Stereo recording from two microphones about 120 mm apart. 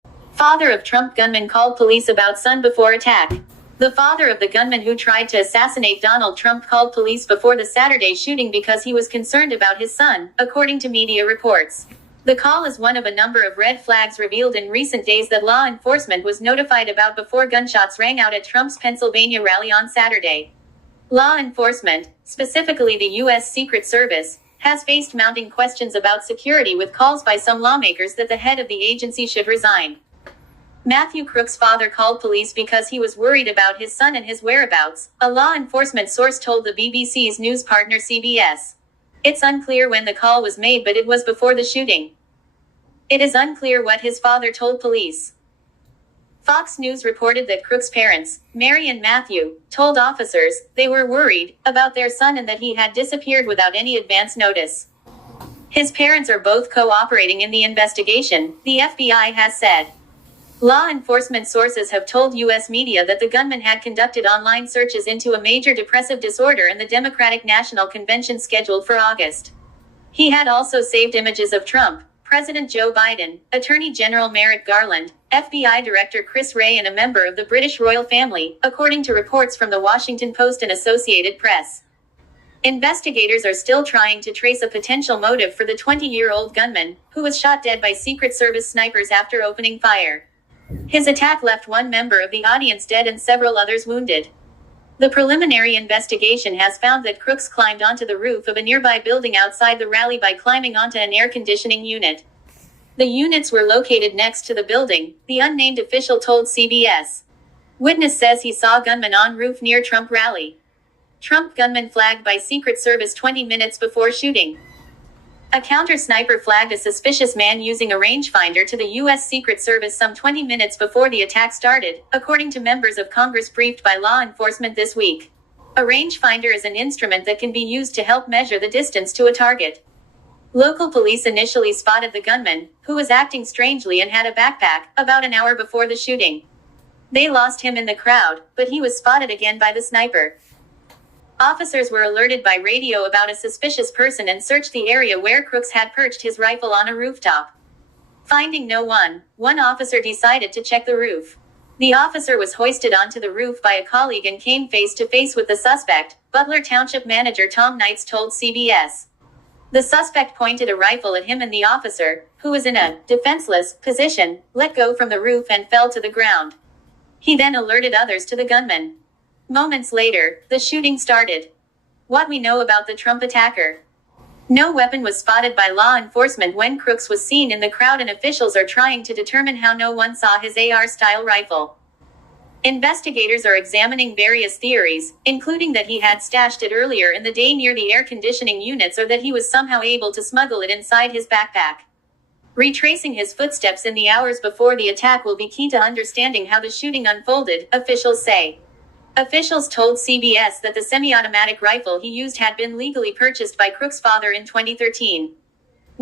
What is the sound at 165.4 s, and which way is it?
A woman's voice, 70° right (ahead or behind).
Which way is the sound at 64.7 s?
60° right (ahead or behind).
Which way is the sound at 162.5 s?
60° right (ahead or behind).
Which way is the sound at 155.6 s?
60° right (ahead or behind).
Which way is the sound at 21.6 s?
60° right (ahead or behind).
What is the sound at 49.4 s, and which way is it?
A woman's voice, 60° right (ahead or behind).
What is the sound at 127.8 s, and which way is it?
A woman's voice, 60° right (ahead or behind).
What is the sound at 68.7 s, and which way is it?
A woman's voice, 60° right (ahead or behind).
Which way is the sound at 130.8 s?
Centre (ahead or behind).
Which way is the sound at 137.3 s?
60° right (ahead or behind).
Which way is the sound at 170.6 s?
60° right (ahead or behind).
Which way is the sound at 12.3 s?
70° right (ahead or behind).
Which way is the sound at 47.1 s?
90° right.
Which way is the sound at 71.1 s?
60° right (ahead or behind).